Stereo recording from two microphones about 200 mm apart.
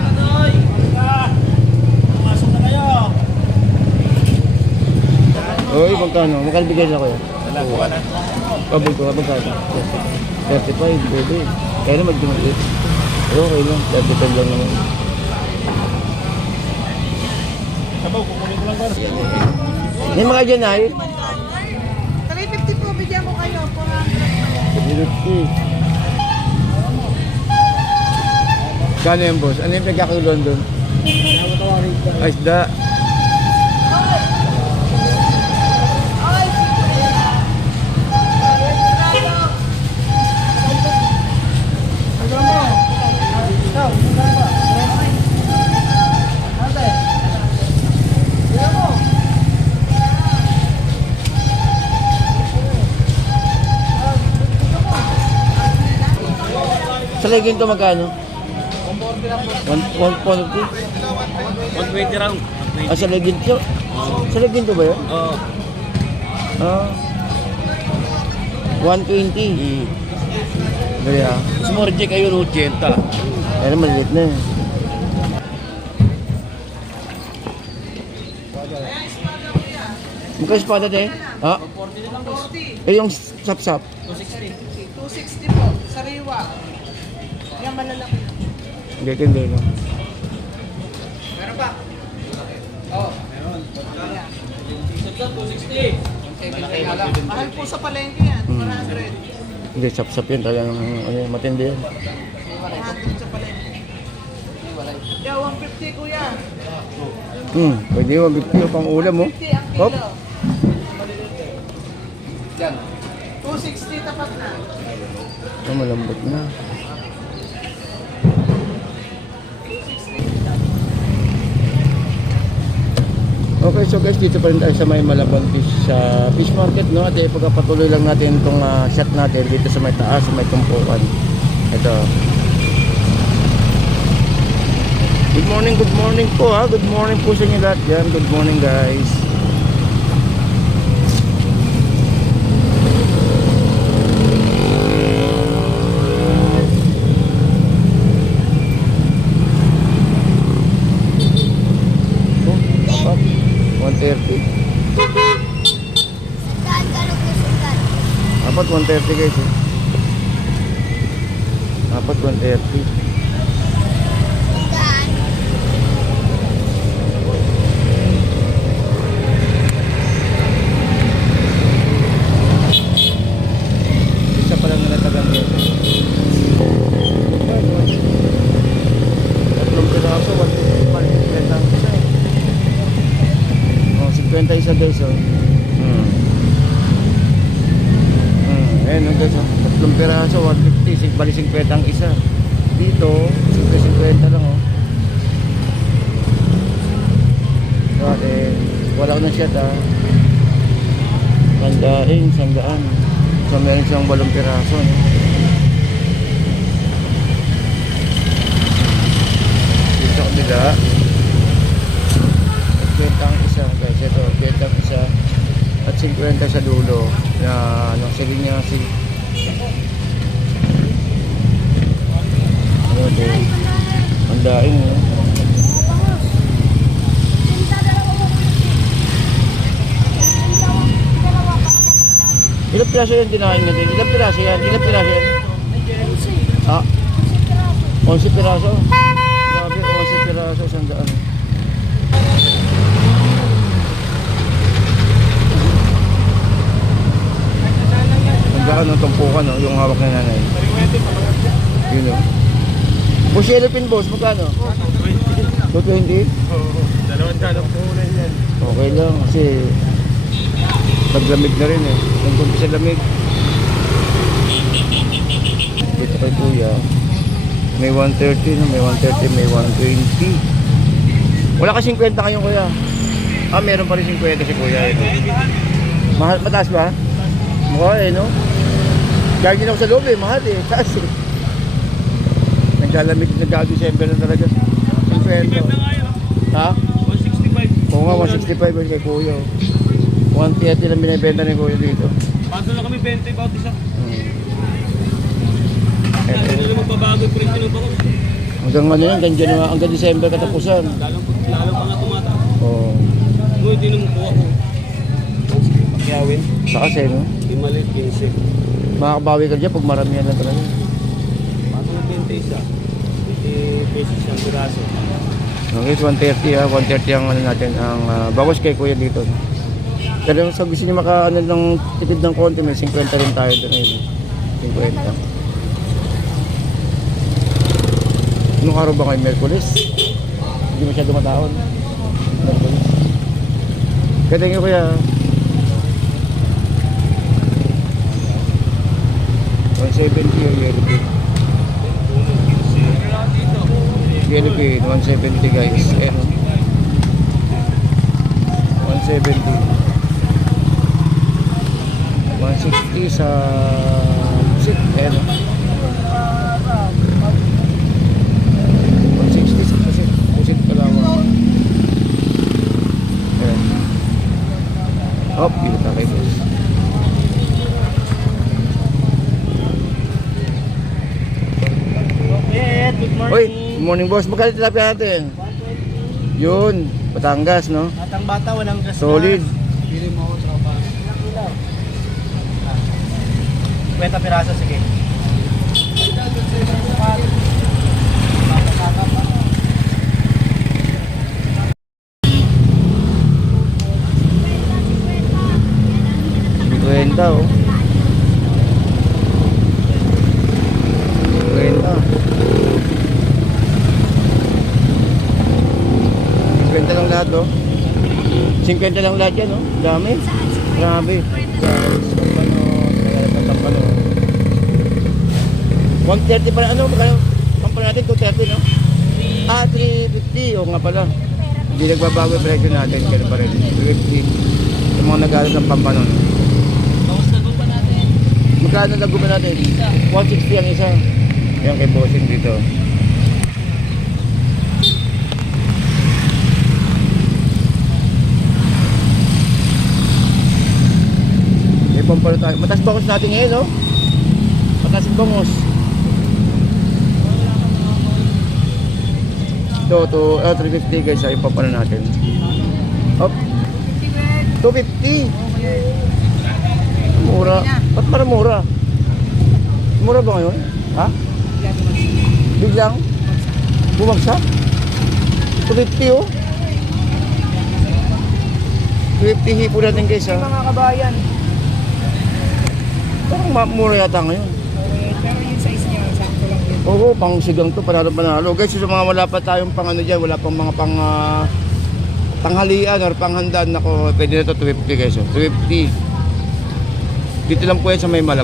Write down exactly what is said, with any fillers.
Oy, magkano? Magkano bigay na kuya? Wala, kuha na. Pabig ko, magkano? thirty-five, baby. Kaya na mag-dumagit. Okay lang, thirty-five lang naman. Sabaw, kukunin ko lang ba? Yan mga dyan ay? three fifty po, bigyan ko kayo. three fifty. Kano yung boss? Ano yung pagkakilon doon? Ay, isda. Sa legin ito magkano? one forty? one twenty round. Ah, sa legin ito? Sa legin ito ba yun? Oo. Ah. one twenty? Hmm. Gaya. Gusto mo reject kayo ng eighty. Pero maliit na eh. Magkano espada de? Ha? one forty na lang boss. Eh yung sap-sap? two sixty. two sixty po. Sariwa. Yan malalaki. Hindi, hindi no? Meron pa? Oo. Oh. Meron. Sap-sap two sixty. Mahal po sa palengke yan. one hundred. Hindi, sap-sap yun. Talagang ano, matindi yan. one hundred sa palengke. Yeah, one fifty kuya. Hmm, pwede one fifty pang ulam mo. one fifty ang kilo. Yan. two sixty tapat na. Oh, malambot na. Okay, so guys, dito pa rin tayo sa may Malabon Fish uh, Fish Market, no? At ipagpatuloy lang natin itong uh, shot natin dito sa may taas, sa may tumpukan. Ito. Good morning, good morning po ha. Good morning po sa inyo lahat dyan. Good morning guys. one thirty. Dapat one thirty guys eh. Dapat one thirty. Isa pa lang nalatagang yun. Tatlong piraso, one fifty pa rin. fifty isa guys oh. Hmm. Hmm, ayun guys oh. Tatlong piraso, one fifty, bali fifty ang isa. Dito, fifty lang oh. So, eh, wala ko na shot ah. Sandaing, sandaan. So, meron siyang walong piraso no? Dito ko nila fifty ang isa guys, ito fifty ang isa at fifty sa dulo na ano, sige niya si ano ito ang daing eh. Ilang piraso yan dinahin natin? Ilang piraso yan? Ilang piraso yan? Ah? eleven piraso? Grabe, eleven piraso isang daan. Ano tumpukan no, yung hawak na nanay. Yun o. Bush yellowfin po. Boss, magkano? two twenty? Oo, dalawang dalawang puhunan yan. Okay lang kasi naglamig na rin eh. Nagpunta sa lamig. Dito kay Kuya. May one thirty na, may one thirty, may one twenty. Wala ka fifty ngayon Kuya. Ah, meron pa rin fifty si Kuya. Eh, no? Mahal, mataas ba? Mukha eh, no? Gagin ako sa loob eh, mahal eh. Taas eh. Naglalamig, nag-December na talaga. fifty ha? one sixty-five. Oo nga, one sixty-five kay Kuya. one thirty lang binibenta ni Kuya dito. Paso na kami twenty about isa. Hmm. Kaya nila magbabago yung print nyo ba? Hanggang ano yan, hanggang January, hanggang December katapusan. Lalo, lalo pa nga tumataas. Oo. Mo, hindi nung kuha ko. Pakyawin. Sa kasi, no? Yung maliit, pinsip. Makakabawi ka dyan pag maramihan na talaga. Paso na twenty isa. twenty pesos ang piraso. Okay, one thirty ha. one thirty ang ano natin, ang uh, bawas kay Kuya dito. Pero sa gusto niyo maka-ano ng tipid ng konti, may fifty rin tayo doon eh. fifty. Anong araw ba kayo? Merkulis? Hindi masyado mataon. Merkulis. Kaya thank you Kuya. one seventy yung yellow pin. Yellow pin, one seventy guys. Ayan. one seventy. one sixty sa sit. Ayan. one sixty sa sit. Pusit ka lang. Ayan. Hop, dito tayo guys. Good morning. Oy, good morning boss. Magkano tilapia natin? one twenty. Yun, Batangas, no? Batang bata, walang gas. Solid. Bili mo ako tropa. Ilang ilaw? twenty piraso, sige. twenty, oh. fifty lang lahat, oh. fifty lang lahat yan, oh. Dami. Grabe. one thirty pa na, ano? Pampala natin, two thirty, no? Ah, three fifty. O nga pala. Hindi nagbabago yung presyo natin. Kaya pa rin. three fifty. Yung mga nag-aalas ng Pampanon. Bawas nagupa natin. Magkano nagupa natin? one sixty ang isa. Yan kay bossing dito. Pampalo tayo. Mataas bangos natin ngayon, no? Mataas bangos. Ito, to, uh, three fifty guys, ay pampalo natin. Up. two fifty. Mura. Ba't parang mura? Mura ba ngayon? Ha? Biglang? Bumagsak? two fifty, oh. two fifty hipo natin guys, ha? Mga kabayan. Parang mura yata ngayon. Okay, pero yung size niya, sakto lang yun. Oo, pang sigang to, panalo-panalo. Guys, sa mga wala pa tayong pang ano dyan, wala pang mga pang uh, panghalian or panghandaan, ako, pwede na to two fifty guys. two fifty. Dito lang po yan sa may Malaga.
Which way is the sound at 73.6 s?
20° right (ahead or behind).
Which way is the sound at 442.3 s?
20° right (ahead or behind).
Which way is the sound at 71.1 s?
20° right (ahead or behind).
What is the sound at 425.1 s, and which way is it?
Speech, 15° right (ahead or behind).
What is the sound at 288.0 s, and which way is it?
Speech, 20° right (ahead or behind).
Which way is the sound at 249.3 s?
15° right (ahead or behind).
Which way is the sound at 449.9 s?
20° right (ahead or behind).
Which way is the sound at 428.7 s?
15° right (ahead or behind).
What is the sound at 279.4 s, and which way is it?
Speech, 15° right (ahead or behind).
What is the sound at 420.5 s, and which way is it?
Speech, 25° right (ahead or behind).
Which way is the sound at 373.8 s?
15° right (ahead or behind).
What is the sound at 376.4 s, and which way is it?
Speech, 20° right (ahead or behind).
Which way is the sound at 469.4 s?
Centre (ahead or behind).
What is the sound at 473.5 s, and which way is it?
Speech, 15° right (ahead or behind).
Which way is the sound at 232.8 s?
25° right (ahead or behind).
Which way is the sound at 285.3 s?
10° right (ahead or behind).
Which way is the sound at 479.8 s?
15° left (ahead or behind).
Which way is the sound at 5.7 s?
25° right (ahead or behind).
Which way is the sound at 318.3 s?
5° right (ahead or behind).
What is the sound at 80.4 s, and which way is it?
Speech, 25° right (ahead or behind).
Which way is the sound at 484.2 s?
5° left (ahead or behind).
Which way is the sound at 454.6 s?
20° right (ahead or behind).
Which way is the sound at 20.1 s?
20° right (ahead or behind).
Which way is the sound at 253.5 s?
20° right (ahead or behind).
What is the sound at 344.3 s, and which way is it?
Speech, 25° right (ahead or behind).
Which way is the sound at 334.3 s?
10° right (ahead or behind).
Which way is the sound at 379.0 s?
15° right (ahead or behind).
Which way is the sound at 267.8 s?
10° right (ahead or behind).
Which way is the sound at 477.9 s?
15° right (ahead or behind).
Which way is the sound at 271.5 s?
5° right (ahead or behind).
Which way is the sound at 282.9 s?
15° right (ahead or behind).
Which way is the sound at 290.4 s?
20° right (ahead or behind).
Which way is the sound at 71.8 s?
5° right (ahead or behind).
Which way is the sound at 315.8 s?
10° right (ahead or behind).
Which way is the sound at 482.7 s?
20° left (ahead or behind).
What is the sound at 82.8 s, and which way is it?
A woman's voice, 20° right (ahead or behind).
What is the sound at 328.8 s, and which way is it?
Speech, 15° right (ahead or behind).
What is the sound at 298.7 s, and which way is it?
Speech, 20° right (ahead or behind).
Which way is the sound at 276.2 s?
15° right (ahead or behind).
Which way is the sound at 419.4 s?
20° right (ahead or behind).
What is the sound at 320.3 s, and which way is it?
Speech, 15° right (ahead or behind).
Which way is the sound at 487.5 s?
5° left (ahead or behind).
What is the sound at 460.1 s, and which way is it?
Speech, 20° right (ahead or behind).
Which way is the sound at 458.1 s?
20° right (ahead or behind).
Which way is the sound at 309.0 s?
20° right (ahead or behind).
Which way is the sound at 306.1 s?
15° right (ahead or behind).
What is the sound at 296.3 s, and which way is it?
Speech, 20° right (ahead or behind).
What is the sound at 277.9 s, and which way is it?
Speech, 15° right (ahead or behind).